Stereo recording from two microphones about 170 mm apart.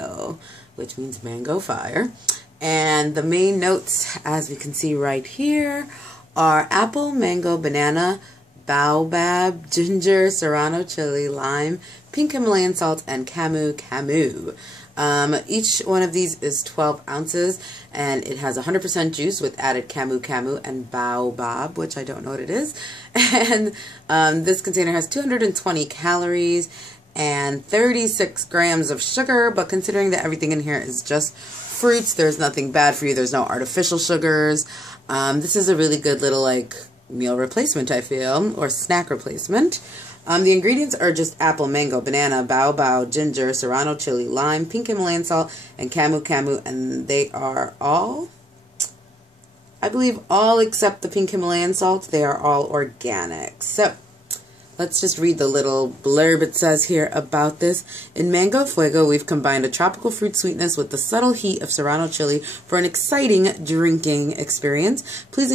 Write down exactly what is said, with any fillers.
which means mango fire. And the main notes, as we can see right here, are apple, mango, banana, baobab, ginger, serrano chili, lime, pink Himalayan salt, and camu camu. Um, each one of these is twelve ounces, and it has one hundred percent juice with added camu camu and baobab, which I don't know what it is. And um, this container has two hundred twenty calories and thirty-six grams of sugar, but considering that everything in here is just fruits, there's nothing bad for you. There's no artificial sugars. Um, this is a really good little like meal replacement, I feel, or snack replacement. Um, the ingredients are just apple, mango, banana, baobab, ginger, serrano chili, lime, pink Himalayan salt, and camu camu, and they are all, I believe all except the pink Himalayan salt, they are all organic. So let's just read the little blurb it says here about this. In Mango Fuego, we've combined a tropical fruit sweetness with the subtle heat of serrano chili for an exciting drinking experience. Please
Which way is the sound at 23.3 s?
25° right (ahead or behind).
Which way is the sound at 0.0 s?
5° right (ahead or behind).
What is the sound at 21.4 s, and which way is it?
Speech, 5° right (ahead or behind).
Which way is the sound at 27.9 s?
25° right (ahead or behind).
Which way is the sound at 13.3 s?
5° right (ahead or behind).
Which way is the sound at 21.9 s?
5° right (ahead or behind).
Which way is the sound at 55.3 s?
10° right (ahead or behind).